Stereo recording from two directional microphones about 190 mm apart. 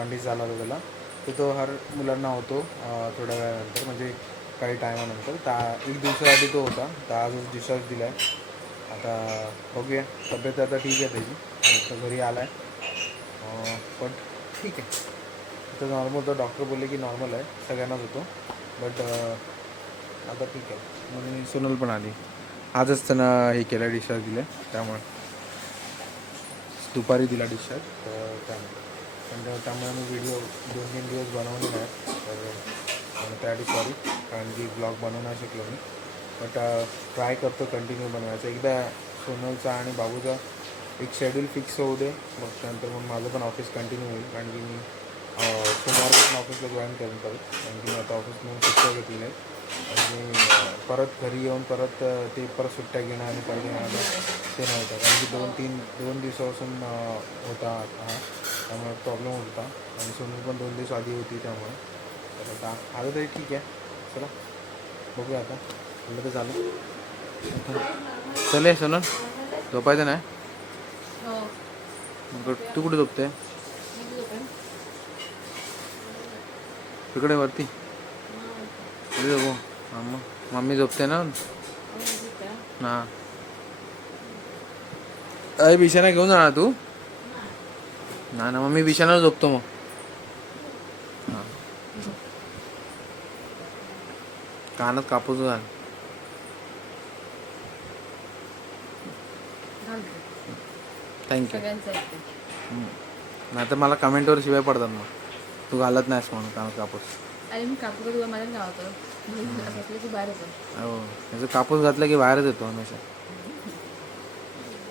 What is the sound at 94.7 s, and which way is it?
Speech, 15° right (ahead or behind).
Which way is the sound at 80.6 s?
5° left (ahead or behind).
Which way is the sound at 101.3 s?
30° right (ahead or behind).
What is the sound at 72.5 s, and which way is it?
Speech, 10° left (ahead or behind).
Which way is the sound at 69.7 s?
5° right (ahead or behind).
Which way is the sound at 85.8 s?
40° left (ahead or behind).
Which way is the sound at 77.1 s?
10° left (ahead or behind).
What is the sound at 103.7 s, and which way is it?
Speech, 15° right (ahead or behind).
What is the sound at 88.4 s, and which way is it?
Speech, 10° right (ahead or behind).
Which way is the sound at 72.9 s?
10° right (ahead or behind).